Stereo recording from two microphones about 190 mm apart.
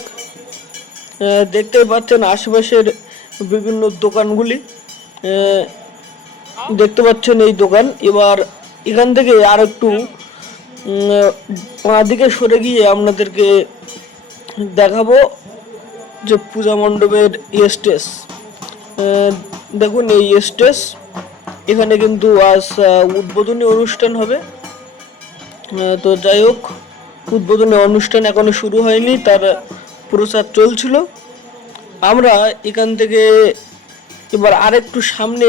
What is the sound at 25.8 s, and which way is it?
A man's voice, 35° left (ahead or behind).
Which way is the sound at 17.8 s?
40° left (ahead or behind).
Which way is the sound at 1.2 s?
35° left (ahead or behind).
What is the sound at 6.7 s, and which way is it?
A man's voice, 35° left (ahead or behind).